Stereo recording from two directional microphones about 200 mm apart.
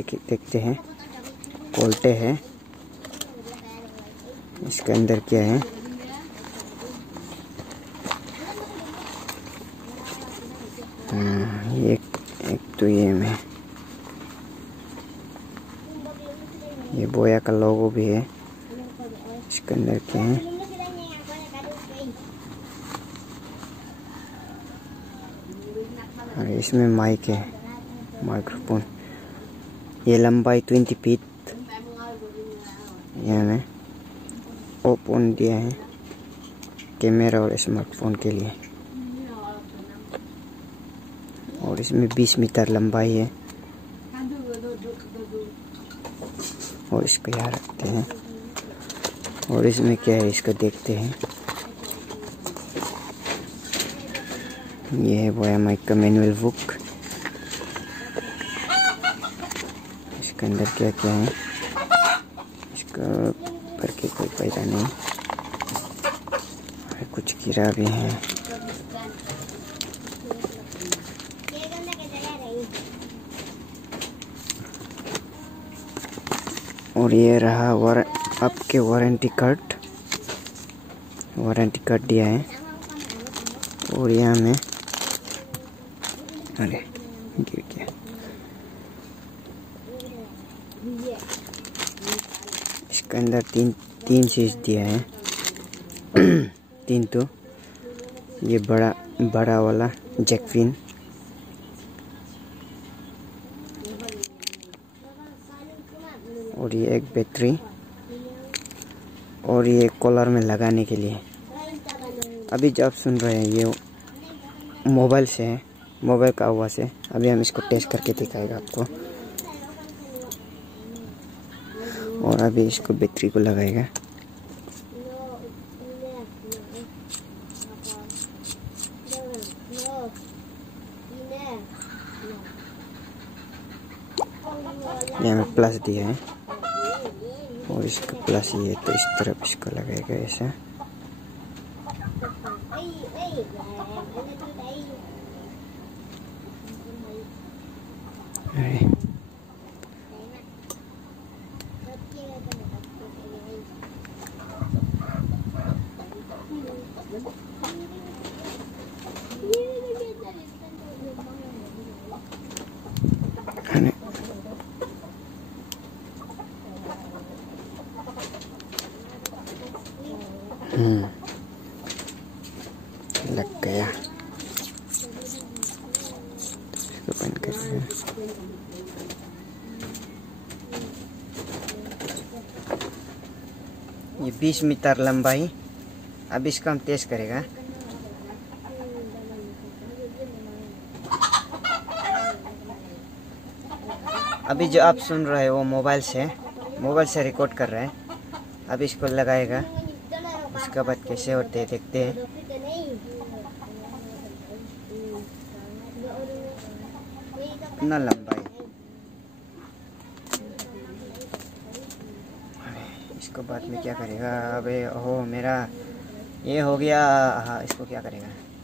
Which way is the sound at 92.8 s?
10° left (ahead or behind).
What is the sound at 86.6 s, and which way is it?
Speech, 45° left (ahead or behind).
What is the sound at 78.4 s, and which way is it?
Speech, 10° left (ahead or behind).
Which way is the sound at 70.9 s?
Centre (ahead or behind).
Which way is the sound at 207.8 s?
Centre (ahead or behind).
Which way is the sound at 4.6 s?
15° left (ahead or behind).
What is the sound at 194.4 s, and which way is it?
Speech, centre (ahead or behind).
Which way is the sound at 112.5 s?
10° left (ahead or behind).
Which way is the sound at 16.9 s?
10° left (ahead or behind).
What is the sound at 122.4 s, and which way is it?
Speech, 20° left (ahead or behind).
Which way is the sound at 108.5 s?
55° left (ahead or behind).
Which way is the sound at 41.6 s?
10° left (ahead or behind).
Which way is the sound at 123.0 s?
40° left (ahead or behind).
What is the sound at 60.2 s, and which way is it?
Speech, 10° left (ahead or behind).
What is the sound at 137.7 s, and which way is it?
Speech, 15° left (ahead or behind).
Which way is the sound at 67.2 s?
10° left (ahead or behind).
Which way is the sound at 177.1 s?
15° left (ahead or behind).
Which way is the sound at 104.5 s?
50° left (ahead or behind).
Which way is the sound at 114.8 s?
10° left (ahead or behind).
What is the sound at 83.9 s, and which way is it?
Speech, 15° left (ahead or behind).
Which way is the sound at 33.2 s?
10° left (ahead or behind).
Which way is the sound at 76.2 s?
5° right (ahead or behind).